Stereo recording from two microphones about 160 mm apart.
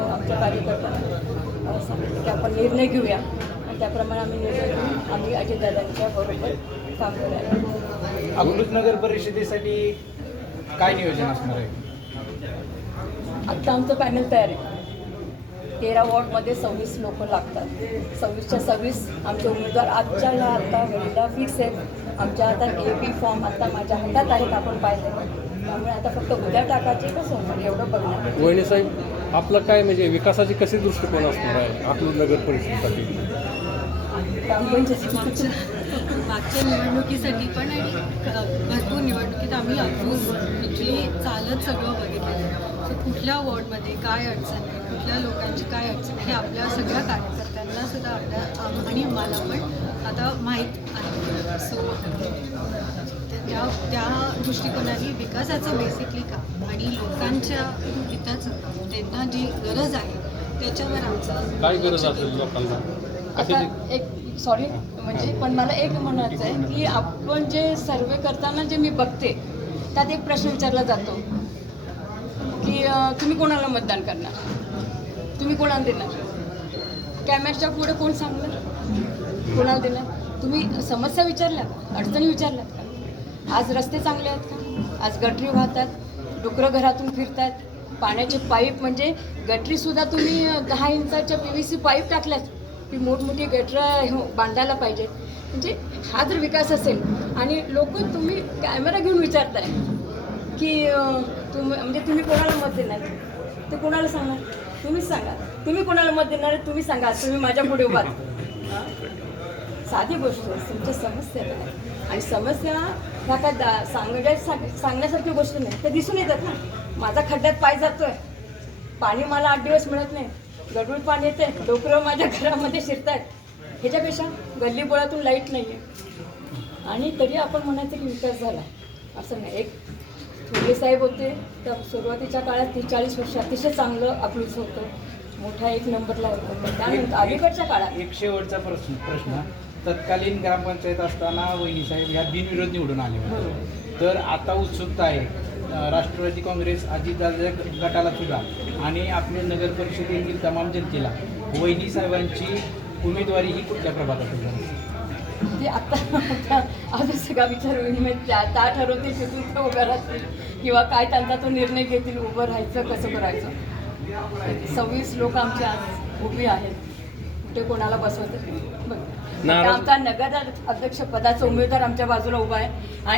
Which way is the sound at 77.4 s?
20° right (ahead or behind).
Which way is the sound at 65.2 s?
20° right (ahead or behind).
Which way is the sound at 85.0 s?
20° right (ahead or behind).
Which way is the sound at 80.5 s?
20° right (ahead or behind).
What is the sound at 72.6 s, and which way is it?
A woman's voice, 20° right (ahead or behind).